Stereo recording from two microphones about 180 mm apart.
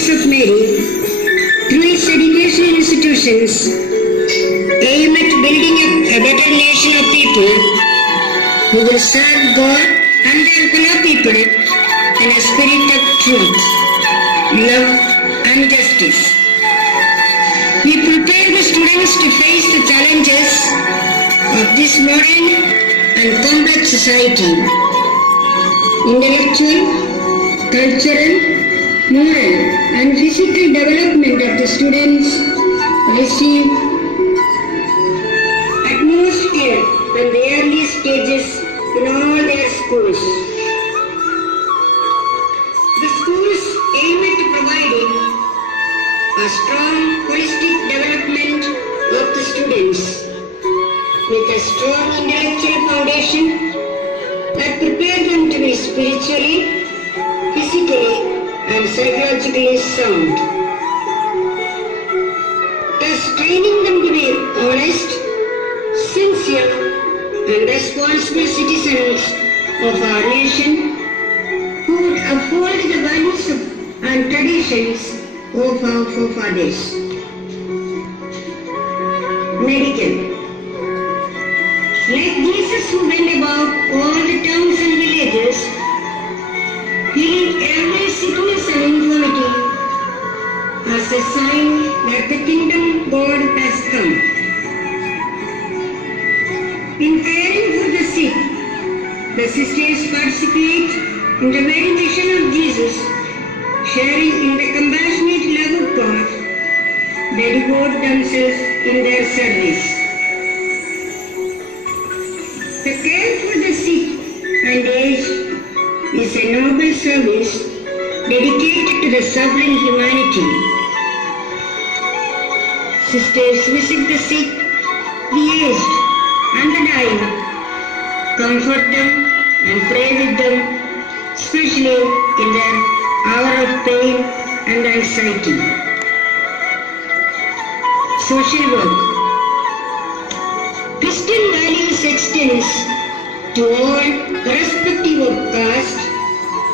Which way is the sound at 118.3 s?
40° right (ahead or behind).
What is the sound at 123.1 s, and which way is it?
Speech, 25° right (ahead or behind).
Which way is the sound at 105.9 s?
50° right (ahead or behind).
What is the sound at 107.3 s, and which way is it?
Music, 55° right (ahead or behind).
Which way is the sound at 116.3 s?
60° right (ahead or behind).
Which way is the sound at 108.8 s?
55° right (ahead or behind).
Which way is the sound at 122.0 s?
30° right (ahead or behind).